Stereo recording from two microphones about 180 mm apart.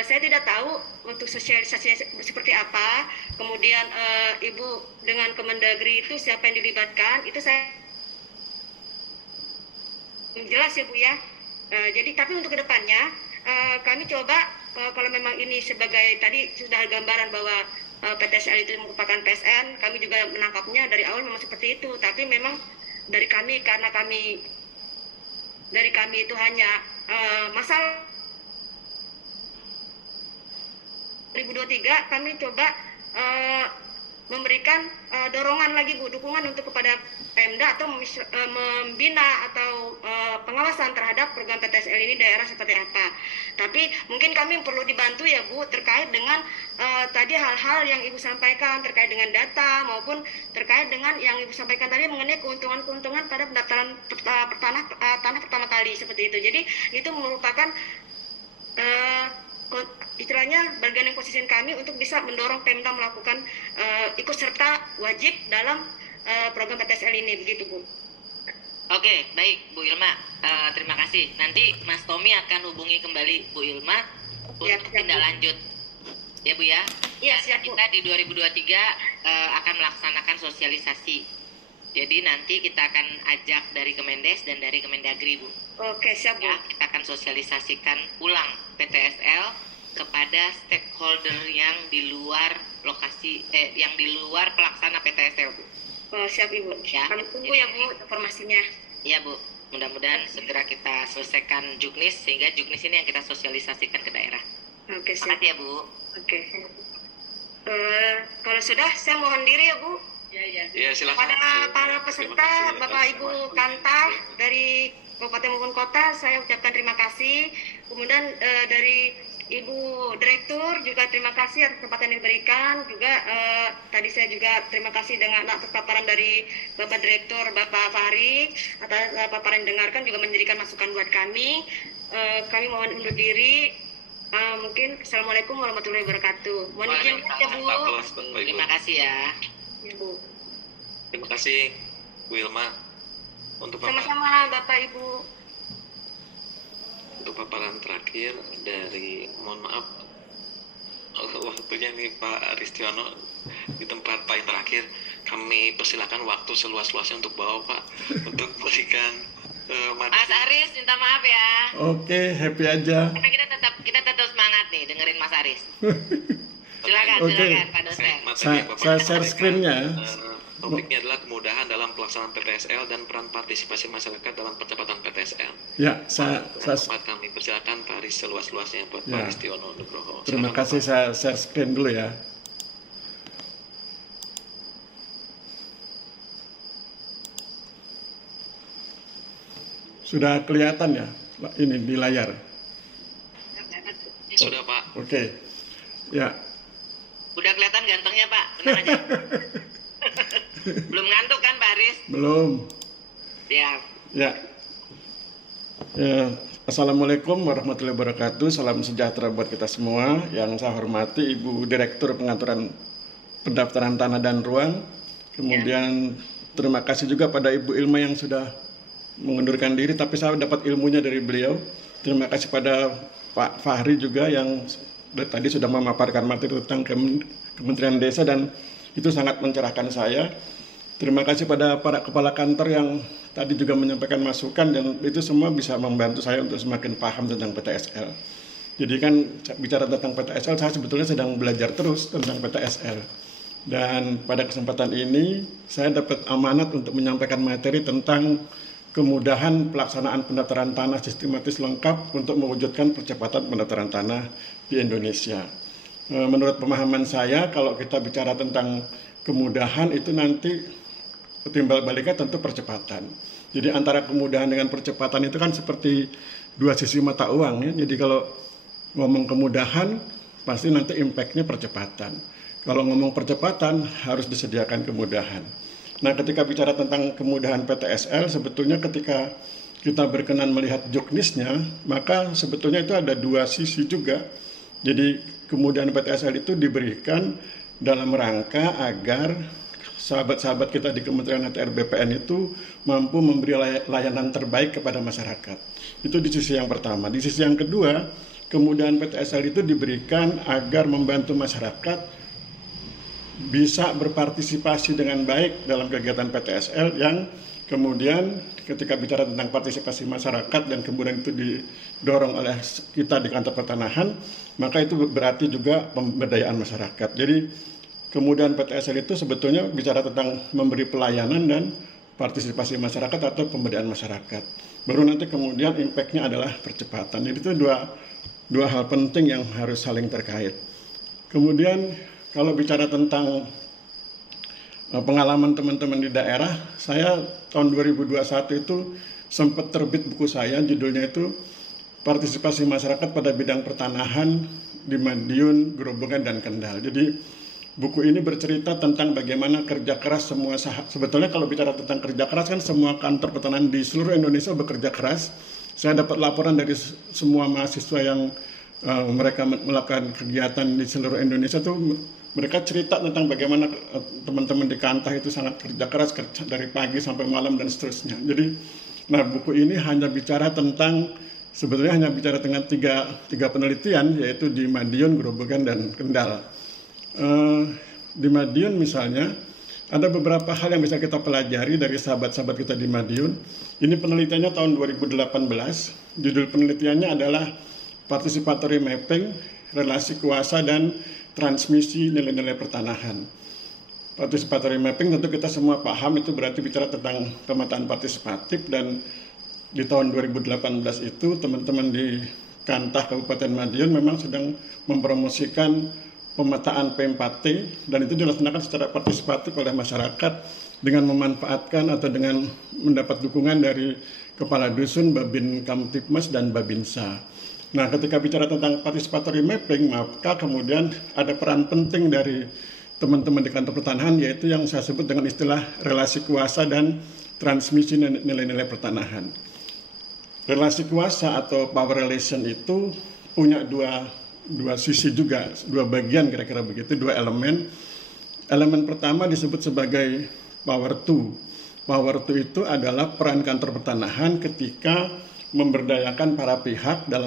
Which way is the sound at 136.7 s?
20° right (ahead or behind).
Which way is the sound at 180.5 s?
10° left (ahead or behind).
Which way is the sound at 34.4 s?
30° right (ahead or behind).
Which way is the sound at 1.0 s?
35° right (ahead or behind).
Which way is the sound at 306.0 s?
10° left (ahead or behind).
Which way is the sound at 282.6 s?
5° left (ahead or behind).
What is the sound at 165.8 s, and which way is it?
Speech, 10° left (ahead or behind).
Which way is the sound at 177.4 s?
35° right (ahead or behind).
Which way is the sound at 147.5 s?
25° right (ahead or behind).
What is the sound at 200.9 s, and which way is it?
A man's voice, 25° right (ahead or behind).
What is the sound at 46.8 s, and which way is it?
A woman's voice, 30° right (ahead or behind).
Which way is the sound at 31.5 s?
30° right (ahead or behind).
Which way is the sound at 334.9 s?
5° left (ahead or behind).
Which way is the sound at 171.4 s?
25° right (ahead or behind).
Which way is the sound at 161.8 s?
10° left (ahead or behind).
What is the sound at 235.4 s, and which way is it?
A man's voice, 5° left (ahead or behind).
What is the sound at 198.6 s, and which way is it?
A man's voice, 10° left (ahead or behind).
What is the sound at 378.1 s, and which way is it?
Speech, 10° left (ahead or behind).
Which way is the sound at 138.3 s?
35° right (ahead or behind).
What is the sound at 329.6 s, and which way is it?
A man's voice, 10° left (ahead or behind).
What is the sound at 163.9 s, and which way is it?
A woman's voice, 35° right (ahead or behind).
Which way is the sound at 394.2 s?
10° left (ahead or behind).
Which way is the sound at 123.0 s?
35° right (ahead or behind).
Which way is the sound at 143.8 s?
30° right (ahead or behind).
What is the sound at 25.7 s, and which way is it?
A woman's voice, 35° right (ahead or behind).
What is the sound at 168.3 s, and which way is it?
Speech, 10° left (ahead or behind).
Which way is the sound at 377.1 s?
10° left (ahead or behind).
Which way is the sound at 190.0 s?
10° left (ahead or behind).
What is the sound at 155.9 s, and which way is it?
A woman's voice, 20° right (ahead or behind).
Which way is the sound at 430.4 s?
5° left (ahead or behind).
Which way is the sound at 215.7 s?
5° left (ahead or behind).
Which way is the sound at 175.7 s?
10° left (ahead or behind).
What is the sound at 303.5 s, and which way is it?
A man's voice, 10° left (ahead or behind).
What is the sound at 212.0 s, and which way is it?
A man's voice, 5° left (ahead or behind).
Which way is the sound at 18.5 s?
30° right (ahead or behind).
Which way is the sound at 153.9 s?
25° right (ahead or behind).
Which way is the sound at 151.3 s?
25° right (ahead or behind).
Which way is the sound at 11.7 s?
30° right (ahead or behind).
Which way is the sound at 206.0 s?
5° left (ahead or behind).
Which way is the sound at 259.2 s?
5° left (ahead or behind).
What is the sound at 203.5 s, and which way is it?
A man's voice, 30° right (ahead or behind).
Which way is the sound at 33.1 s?
30° right (ahead or behind).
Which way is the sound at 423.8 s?
15° left (ahead or behind).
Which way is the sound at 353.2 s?
10° left (ahead or behind).